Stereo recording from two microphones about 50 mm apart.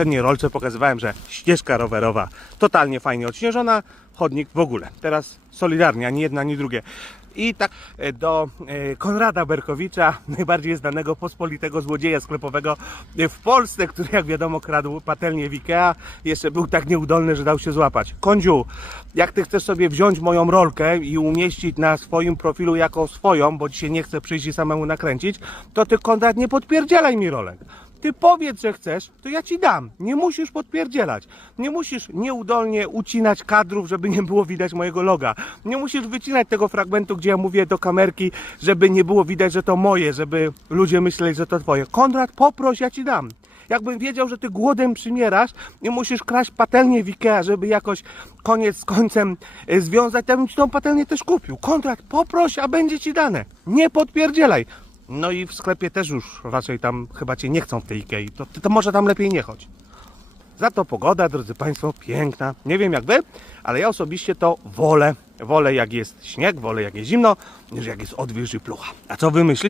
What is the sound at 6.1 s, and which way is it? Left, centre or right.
Speech, centre.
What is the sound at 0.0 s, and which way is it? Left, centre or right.
A man's voice, centre.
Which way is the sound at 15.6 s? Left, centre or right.
Right.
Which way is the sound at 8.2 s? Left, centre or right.
Right.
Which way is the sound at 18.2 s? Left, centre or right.
Right.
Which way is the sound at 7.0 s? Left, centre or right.
Centre.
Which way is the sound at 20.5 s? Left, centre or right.
Right.